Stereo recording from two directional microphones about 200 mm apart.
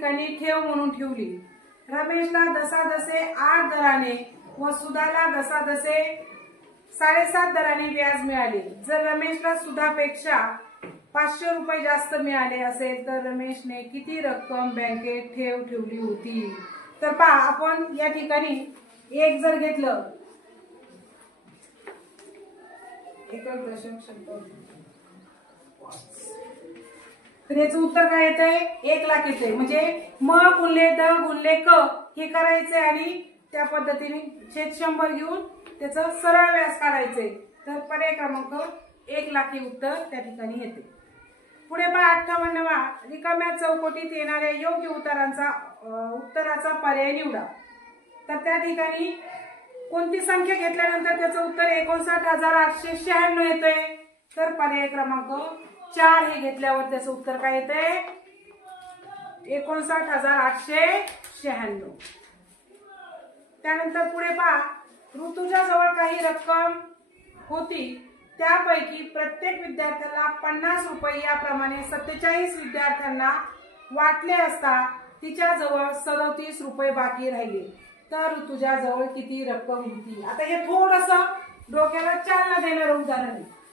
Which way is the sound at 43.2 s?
10° left (ahead or behind).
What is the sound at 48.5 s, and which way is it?
Speech, 10° left (ahead or behind).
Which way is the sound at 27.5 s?
15° left (ahead or behind).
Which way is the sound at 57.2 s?
10° left (ahead or behind).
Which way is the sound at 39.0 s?
10° left (ahead or behind).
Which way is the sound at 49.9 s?
5° left (ahead or behind).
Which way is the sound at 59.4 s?
5° left (ahead or behind).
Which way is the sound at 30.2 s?
10° left (ahead or behind).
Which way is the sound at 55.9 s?
10° left (ahead or behind).